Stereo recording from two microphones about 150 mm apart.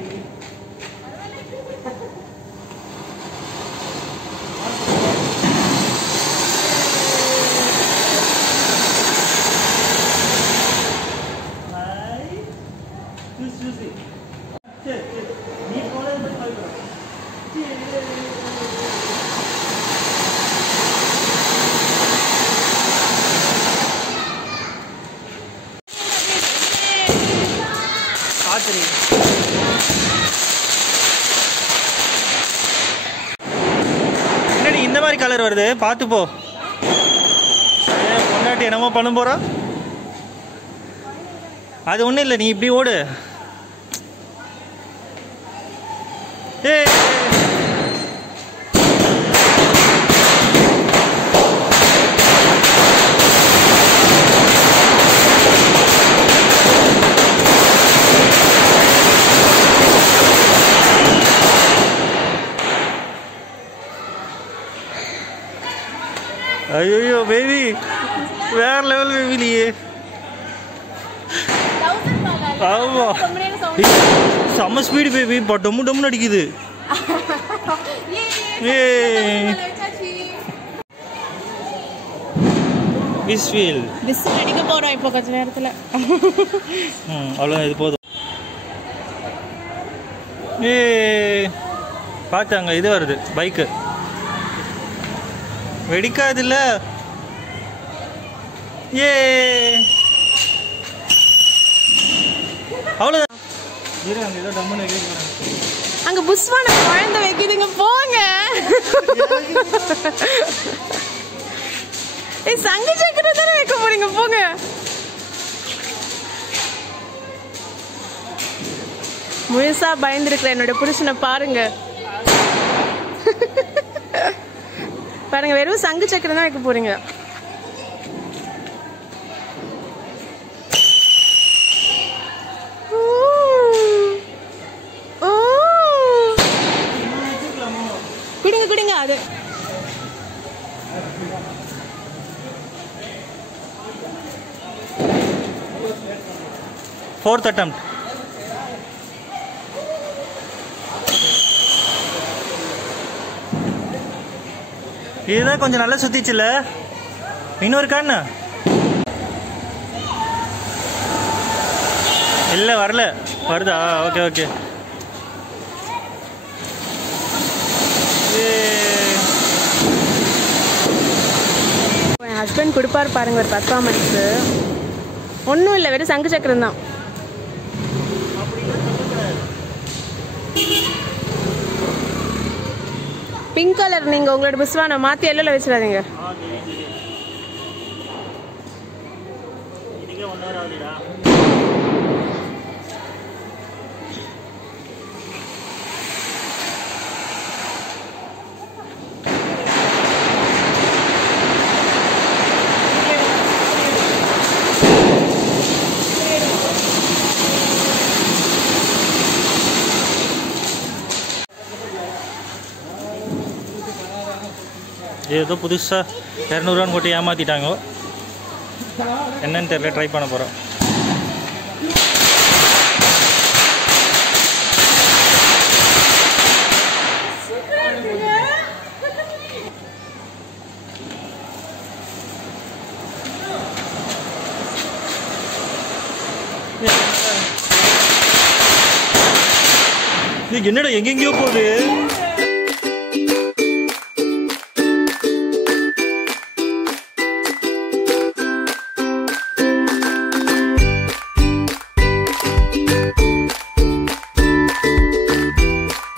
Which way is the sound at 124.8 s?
15° right (ahead or behind).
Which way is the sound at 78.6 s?
Centre (ahead or behind).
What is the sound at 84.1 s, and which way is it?
A woman's voice, 45° right (ahead or behind).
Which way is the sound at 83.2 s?
5° right (ahead or behind).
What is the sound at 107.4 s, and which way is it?
Speech, 40° right (ahead or behind).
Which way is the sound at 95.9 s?
Centre (ahead or behind).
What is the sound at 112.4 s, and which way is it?
Speech, 10° right (ahead or behind).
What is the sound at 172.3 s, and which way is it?
A woman's voice, 10° right (ahead or behind).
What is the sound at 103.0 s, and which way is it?
A man's voice, 5° left (ahead or behind).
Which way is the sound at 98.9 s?
Centre (ahead or behind).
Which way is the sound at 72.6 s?
10° right (ahead or behind).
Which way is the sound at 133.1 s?
15° right (ahead or behind).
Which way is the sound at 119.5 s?
15° right (ahead or behind).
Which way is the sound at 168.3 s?
Centre (ahead or behind).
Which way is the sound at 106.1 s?
Centre (ahead or behind).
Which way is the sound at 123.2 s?
20° right (ahead or behind).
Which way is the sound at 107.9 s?
10° right (ahead or behind).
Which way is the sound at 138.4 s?
55° right (ahead or behind).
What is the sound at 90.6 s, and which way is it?
A man's voice, 5° right (ahead or behind).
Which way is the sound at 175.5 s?
15° right (ahead or behind).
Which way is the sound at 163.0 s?
10° right (ahead or behind).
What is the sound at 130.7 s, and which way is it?
Fireworks, 5° left (ahead or behind).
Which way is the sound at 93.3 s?
5° right (ahead or behind).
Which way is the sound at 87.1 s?
Centre (ahead or behind).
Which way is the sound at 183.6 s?
25° right (ahead or behind).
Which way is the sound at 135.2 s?
20° right (ahead or behind).